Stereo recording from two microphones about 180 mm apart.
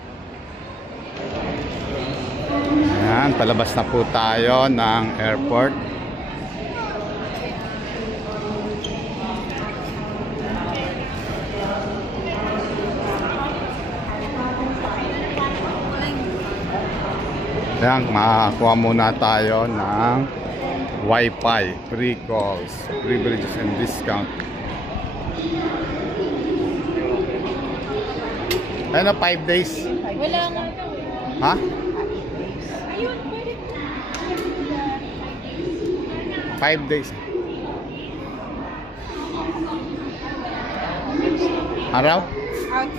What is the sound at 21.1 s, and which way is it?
Speech, 5° left (ahead or behind).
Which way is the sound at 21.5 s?
10° left (ahead or behind).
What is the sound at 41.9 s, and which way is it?
Speech, 25° left (ahead or behind).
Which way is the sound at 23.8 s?
10° left (ahead or behind).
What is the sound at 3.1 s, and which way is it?
Speech, 10° left (ahead or behind).